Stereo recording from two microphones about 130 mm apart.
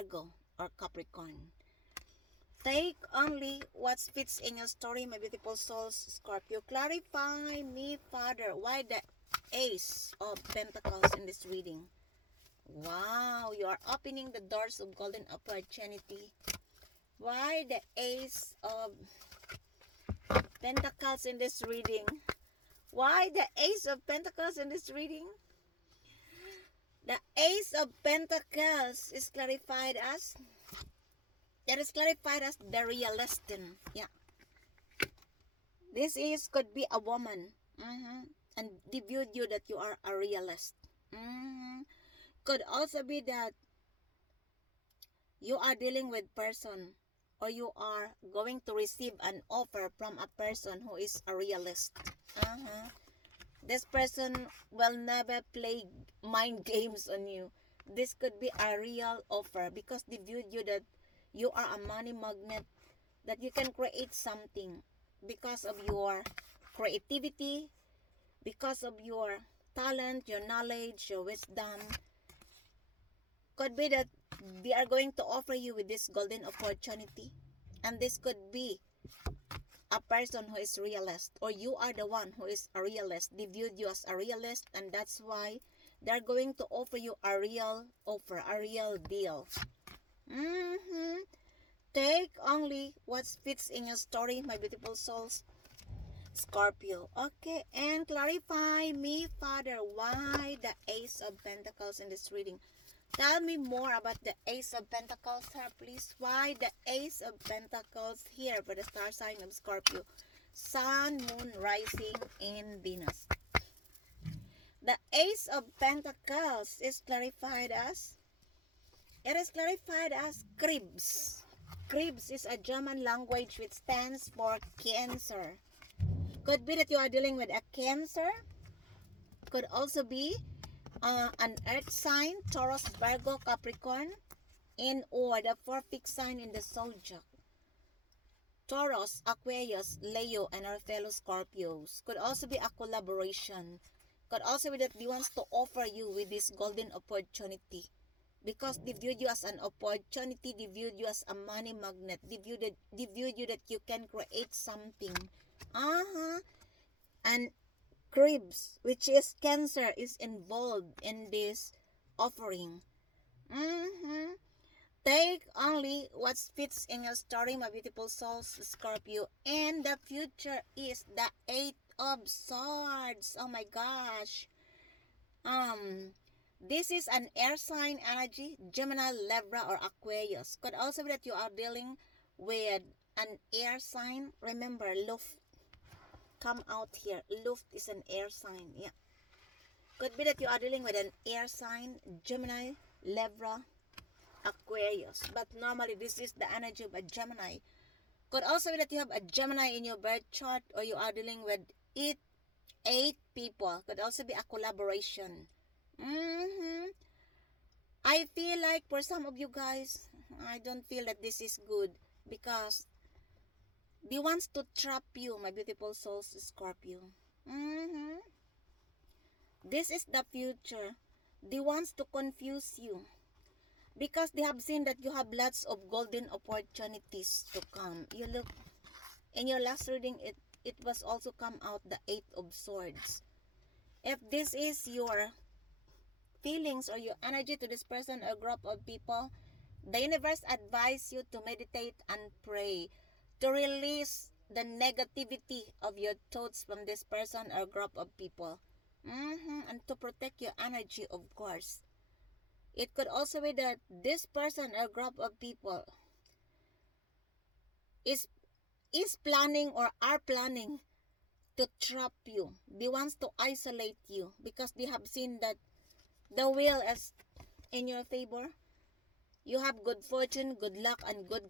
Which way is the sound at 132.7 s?
30° right (ahead or behind).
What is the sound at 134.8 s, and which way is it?
A woman's voice, 45° right (ahead or behind).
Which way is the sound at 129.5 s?
45° right (ahead or behind).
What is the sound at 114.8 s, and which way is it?
A woman's voice, 45° right (ahead or behind).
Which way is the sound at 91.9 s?
40° right (ahead or behind).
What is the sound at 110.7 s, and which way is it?
Speech, 50° right (ahead or behind).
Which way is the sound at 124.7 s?
50° right (ahead or behind).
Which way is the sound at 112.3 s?
45° right (ahead or behind).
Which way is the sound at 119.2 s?
55° right (ahead or behind).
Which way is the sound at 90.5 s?
50° right (ahead or behind).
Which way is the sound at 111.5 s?
60° right (ahead or behind).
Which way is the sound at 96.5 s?
40° right (ahead or behind).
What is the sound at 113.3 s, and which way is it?
Chop, 25° right (ahead or behind).